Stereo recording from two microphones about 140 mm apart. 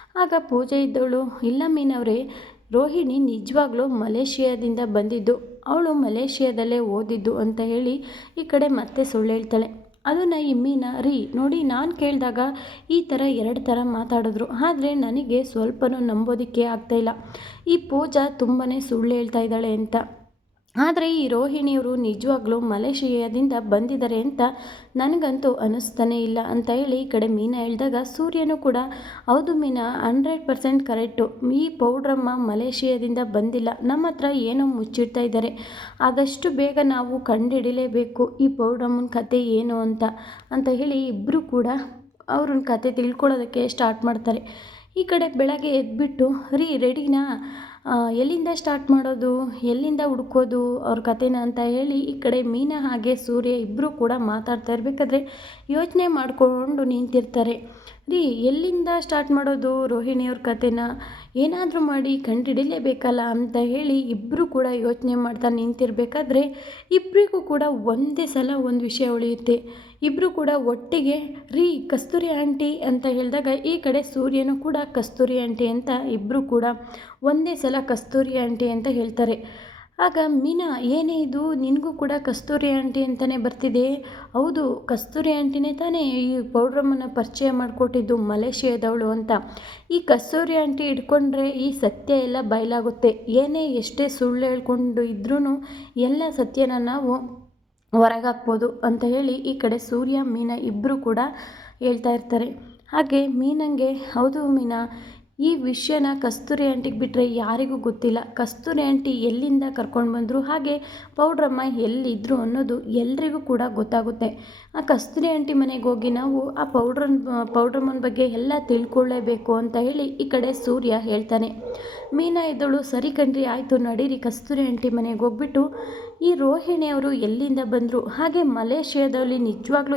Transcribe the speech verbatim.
ಆಗ ಪೂಜೆ ಇದ್ದವಳು, ಇಲ್ಲ ಮೀನವ್ರೆ, ರೋಹಿಣಿ ನಿಜವಾಗ್ಲೂ ಮಲೇಷಿಯಾದಿಂದ ಬಂದಿದ್ದು, ಅವಳು ಮಲೇಷಿಯಾದಲ್ಲೇ ಓದಿದ್ದು ಅಂತ ಹೇಳಿ ಈ ಕಡೆ ಮತ್ತೆ ಸುಳ್ಳು ಹೇಳ್ತಾಳೆ. ಅದನ್ನು ಈ ಮೀನ, ರೀ ನೋಡಿ, ನಾನು ಕೇಳಿದಾಗ ಈ ಥರ ಎರಡು ಥರ ಮಾತಾಡಿದ್ರು, ಆದರೆ ನನಗೆ ಸ್ವಲ್ಪನೂ ನಂಬೋದಕ್ಕೆ ಆಗ್ತಾಯಿಲ್ಲ. ಈ ಪೂಜಾ ತುಂಬಾ ಸುಳ್ಳು ಹೇಳ್ತಾ ಇದ್ದಾಳೆ ಅಂತ. ಆದರೆ ಈ ರೋಹಿಣಿಯವರು ನಿಜವಾಗ್ಲೂ ಮಲೇಷಿಯಾದಿಂದ ಬಂದಿದ್ದಾರೆ ಅಂತ ನನಗಂತೂ ಅನ್ನಿಸ್ತಾನೇ ಇಲ್ಲ ಅಂತ ಹೇಳಿ ಈ ಕಡೆ ಮೀನಾ ಹೇಳಿದಾಗ ಸೂರ್ಯನೂ ಕೂಡ, ಹೌದು ಮೀನಾ, ಹಂಡ್ರೆಡ್ ಪರ್ಸೆಂಟ್ ಕರೆಕ್ಟು. ಈ ಪೌಡ್ರಮ್ಮ ಮಲೇಷಿಯಾದಿಂದ ಬಂದಿಲ್ಲ, ನಮ್ಮ ಹತ್ರ ಏನೋ ಮುಚ್ಚಿಡ್ತಾ ಇದ್ದಾರೆ. ಆದಷ್ಟು ಬೇಗ ನಾವು ಕಂಡುಹಿಡಿಲೇಬೇಕು ಈ ಪೌಡ್ರಮ್ಮನ ಕತೆ ಏನು ಅಂತ ಅಂತ ಹೇಳಿ ಇಬ್ಬರು ಕೂಡ ಅವ್ರನ್ನ ಕತೆ ತಿಳ್ಕೊಳ್ಳೋದಕ್ಕೆ ಸ್ಟಾರ್ಟ್ ಮಾಡ್ತಾರೆ. ಈ ಕಡೆ ಬೆಳಗ್ಗೆ ಎದ್ಬಿಟ್ಟು, ರೀ ರೆಡಿನಾ, ಎಲ್ಲಿಂದ ಸ್ಟಾರ್ಟ್ ಮಾಡೋದು, ಎಲ್ಲಿಂದ ಹುಡ್ಕೋದು ಅವ್ರ ಕತೆನ ಅಂತ ಹೇಳಿ ಈ ಕಡೆ ಮೀನಾ ಹಾಗೆ ಸೂರ್ಯ ಇಬ್ಬರು ಕೂಡ ಮಾತಾಡ್ತಾ ಇರಬೇಕಾದ್ರೆ ಯೋಚನೆ ಮಾಡಿಕೊಂಡು ನಿಂತಿರ್ತಾರೆ. ರೀ ಎಲ್ಲಿಂದ ಸ್ಟಾರ್ಟ್ ಮಾಡೋದು ರೋಹಿಣಿಯವ್ರ ಕತೆನ, ಏನಾದರೂ ಮಾಡಿ ಕಂಡುಹಿಡಿಲೇಬೇಕಲ್ಲ ಅಂತ ಹೇಳಿ ಇಬ್ಬರು ಕೂಡ ಯೋಚನೆ ಮಾಡ್ತಾ ನಿಂತಿರಬೇಕಾದ್ರೆ ಇಬ್ಬರಿಗೂ ಕೂಡ ಒಂದೇ ಸಲ ಒಂದು ವಿಷಯ ಉಳಿಯುತ್ತೆ. ಇಬ್ಬರು ಕೂಡ ಒಟ್ಟಿಗೆ ರೀ ಕಸ್ತೂರಿ ಆಂಟಿ ಅಂತ ಹೇಳಿದಾಗ ಈ ಕಡೆ ಸೂರ್ಯನೂ ಕೂಡ ಕಸ್ತೂರಿ ಆಂಟಿ ಅಂತ ಇಬ್ಬರು ಕೂಡ ಒಂದೇ ಸಲ ಕಸ್ತೂರಿ ಆಂಟಿ ಅಂತ ಹೇಳ್ತಾರೆ. ಆಗ ಮೀನಾ, ಏನೇ ಇದು, ನಿನಗೂ ಕೂಡ ಕಸ್ತೂರಿ ಆಂಟಿ ಅಂತಲೇ ಬರ್ತಿದೆ. ಹೌದು, ಕಸ್ತೂರಿ ಆಂಟಿನೇ ತಾನೇ ಈ ಪೌಡ್ರಮ್ಮನ್ನು ಪರಿಚಯ ಮಾಡಿಕೊಟ್ಟಿದ್ದು ಮಲೇಷಿಯಾದವಳು ಅಂತ. ಈ ಕಸ್ತೂರಿ ಆಂಟಿ ಇಟ್ಕೊಂಡ್ರೆ ಈ ಸತ್ಯ ಎಲ್ಲ ಬಯಲಾಗುತ್ತೆ. ಏನೇ ಎಷ್ಟೇ ಸುಳ್ಳು ಹೇಳ್ಕೊಂಡು ಇದ್ರೂ ಎಲ್ಲ ಸತ್ಯನ ನಾವು ಹೊರಗಾಕ್ಬೋದು ಅಂತ ಹೇಳಿ ಈ ಕಡೆ ಸೂರ್ಯ ಮೀನಾ ಇಬ್ಬರು ಕೂಡ ಹೇಳ್ತಾ ಇರ್ತಾರೆ. ಹಾಗೆ ಮೀನಂಗೆ, ಹೌದು ಮೀನಾ, ಈ ವಿಷಯನ ಕಸ್ತೂರಿ ಆಂಟಿಗೆ ಬಿಟ್ಟರೆ ಯಾರಿಗೂ ಗೊತ್ತಿಲ್ಲ. ಕಸ್ತೂರಿ ಆಂಟಿ ಎಲ್ಲಿಂದ ಕರ್ಕೊಂಡು ಬಂದರು, ಹಾಗೆ ಪೌಡ್ರಮ್ಮ ಎಲ್ಲಿದ್ದರು ಅನ್ನೋದು ಎಲ್ರಿಗೂ ಕೂಡ ಗೊತ್ತಾಗುತ್ತೆ. ಆ ಕಸ್ತೂರಿ ಆಂಟಿ ಮನೆಗೆ ಹೋಗಿ ನಾವು ಆ ಪೌಡ್ರನ್ ಪೌಡ್ರಮ್ಮನ ಬಗ್ಗೆ ಎಲ್ಲ ತಿಳ್ಕೊಳ್ಳೇಬೇಕು ಅಂತ ಹೇಳಿ ಈ ಕಡೆ ಸೂರ್ಯ ಹೇಳ್ತಾನೆ. ಮೀನಾ ಇದ್ದಳು, ಸರಿ ಕಣ್ರಿ, ಆಯಿತು ನಡೀರಿ ಕಸ್ತೂರಿ ಆಂಟಿ ಮನೆಗೆ ಹೋಗ್ಬಿಟ್ಟು ಈ ರೋಹಿಣಿಯವರು ಎಲ್ಲಿಂದ ಬಂದರು, ಹಾಗೆ ಮಲೇಷಿಯಾದಲ್ಲಿ ನಿಜವಾಗ್ಲೂ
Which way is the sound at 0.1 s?
35° left (ahead or behind).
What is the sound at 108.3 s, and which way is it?
A woman's voice, 30° left (ahead or behind).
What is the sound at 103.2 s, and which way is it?
A woman's voice, 30° left (ahead or behind).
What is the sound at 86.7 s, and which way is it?
A woman's voice, 25° left (ahead or behind).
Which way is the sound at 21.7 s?
35° left (ahead or behind).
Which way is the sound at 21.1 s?
35° left (ahead or behind).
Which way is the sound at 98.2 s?
30° left (ahead or behind).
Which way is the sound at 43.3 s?
30° left (ahead or behind).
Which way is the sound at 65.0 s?
30° left (ahead or behind).